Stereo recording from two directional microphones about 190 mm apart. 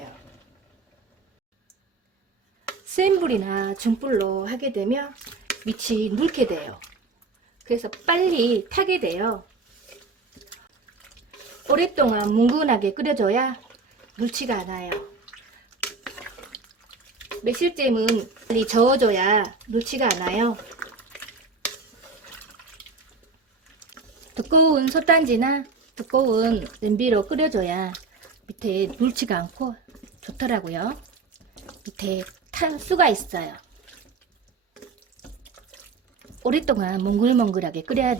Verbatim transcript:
센 불이나 중불로 하게 되면 밑이 묽게 돼요. 그래서 빨리 타게 돼요. 오랫동안 뭉근하게 끓여줘야 묽지가 않아요. 매실잼은 빨리 저어줘야 묽지가 않아요. 두꺼운 솥단지나 두꺼운 냄비로 끓여줘야 밑에 묽지가 않고 좋더라고요. 밑에 탈 수가 있어요. 오랫동안 몽글몽글하게 끓여야 돼요.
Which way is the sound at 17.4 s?
45° right (ahead or behind).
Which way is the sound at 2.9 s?
40° right (ahead or behind).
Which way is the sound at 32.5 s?
40° right (ahead or behind).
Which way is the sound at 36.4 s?
45° right (ahead or behind).